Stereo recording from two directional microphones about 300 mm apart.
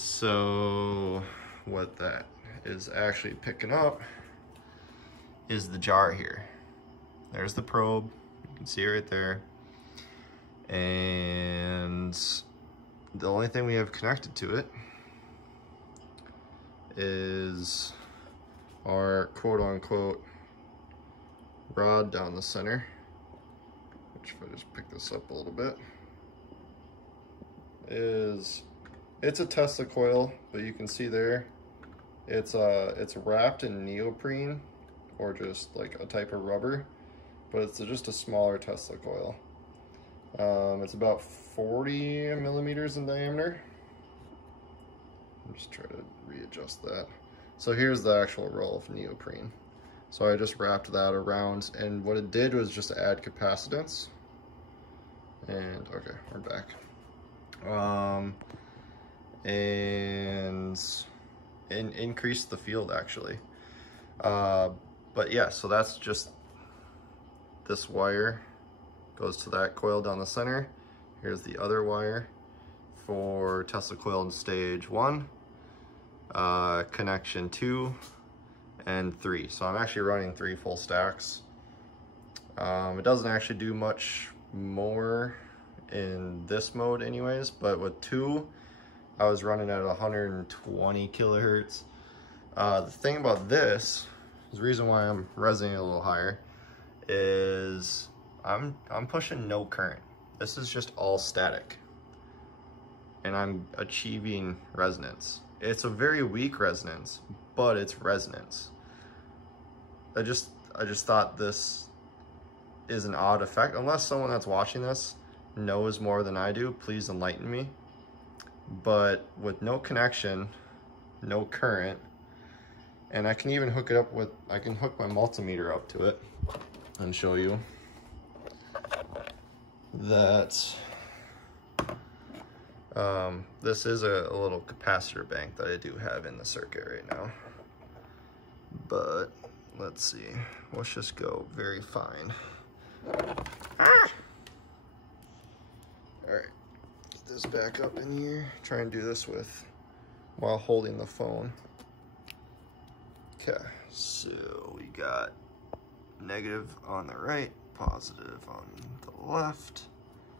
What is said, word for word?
So what that is actually picking up is the jar here. There's the probe, you can see it right there. And the only thing we have connected to it is our quote-unquote rod down the center, which if I just pick this up a little bit, is it's a Tesla coil, but you can see there it's uh it's wrapped in neoprene or just like a type of rubber, but it's just a smaller Tesla coil. Um, it's about forty millimeters in diameter. I'm just trying to readjust that. So here's the actual roll of neoprene. So I just wrapped that around, and what it did was just add capacitance. And okay, we're back. Um, and, and increase the field actually. Uh, but yeah, so that's just this wire goes to that coil down the center. Here's the other wire for Tesla coil in stage one, uh, connection two, and three. So I'm actually running three full stacks. Um, it doesn't actually do much more in this mode anyways, but with two, I was running at one hundred twenty kilohertz. Uh, the thing about this, the reason why I'm resonating a little higher, is I'm, I'm pushing no current. This is just all static, and I'm achieving resonance. It's a very weak resonance, but it's resonance. I just, I just thought this is an odd effect. Unless someone that's watching this knows more than I do, please enlighten me. But with no connection, no current, and I can even hook it up with, I can hook my multimeter up to it and show you that um, this is a, a little capacitor bank that I do have in the circuit right now. But let's see, let's just go very fine. Ah! All right, get this back up in here. Try and do this with while holding the phone. Okay, so we got negative on the right, positive on the left,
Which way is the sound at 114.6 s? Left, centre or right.
Centre.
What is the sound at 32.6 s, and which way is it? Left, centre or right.
Speech, centre.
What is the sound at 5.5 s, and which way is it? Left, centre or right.
Speech, centre.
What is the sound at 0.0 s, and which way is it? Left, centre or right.
Speech, centre.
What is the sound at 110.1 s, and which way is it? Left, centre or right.
Speech, centre.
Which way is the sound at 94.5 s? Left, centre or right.
Centre.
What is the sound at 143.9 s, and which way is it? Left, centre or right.
Caw, centre.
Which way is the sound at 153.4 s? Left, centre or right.
Centre.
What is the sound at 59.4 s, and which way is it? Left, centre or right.
Speech, centre.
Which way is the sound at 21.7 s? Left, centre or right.
Centre.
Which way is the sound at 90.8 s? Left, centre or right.
Left.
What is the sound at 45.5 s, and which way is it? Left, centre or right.
Speech, centre.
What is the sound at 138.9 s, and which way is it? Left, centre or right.
Speech, centre.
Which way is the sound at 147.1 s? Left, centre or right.
Centre.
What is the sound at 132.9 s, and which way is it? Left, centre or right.
Speech, centre.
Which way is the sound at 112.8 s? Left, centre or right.
Centre.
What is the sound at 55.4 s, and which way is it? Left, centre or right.
Speech, centre.